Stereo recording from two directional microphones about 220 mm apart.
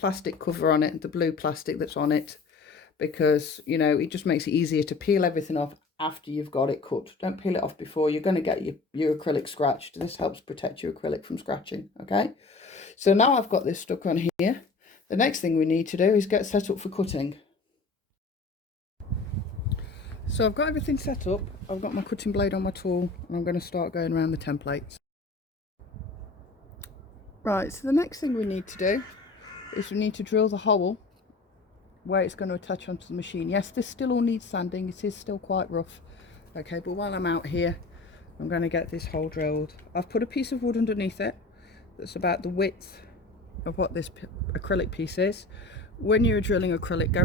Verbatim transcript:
plastic cover on it, the blue plastic that's on it, because, you know, it just makes it easier to peel everything off after you've got it cut. Don't peel it off before. You're going to get your, your acrylic scratched. This helps protect your acrylic from scratching, okay? So now I've got this stuck on here. The next thing we need to do is get set up for cutting. So I've got everything set up. I've got my cutting blade on my tool, and I'm going to start going around the templates. Right, so the next thing we need to do is we need to drill the hole where it's going to attach onto the machine. Yes, this still all needs sanding. It is still quite rough. Okay, but while I'm out here, I'm going to get this hole drilled. I've put a piece of wood underneath it that's about the width of what this acrylic piece is. When you're drilling acrylic, go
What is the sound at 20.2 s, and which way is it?
Speech, 55° left (ahead or behind).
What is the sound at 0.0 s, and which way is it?
Speech, 45° left (ahead or behind).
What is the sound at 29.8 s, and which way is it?
Speech, 55° left (ahead or behind).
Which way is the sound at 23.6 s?
45° left (ahead or behind).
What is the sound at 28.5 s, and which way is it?
Speech, 35° left (ahead or behind).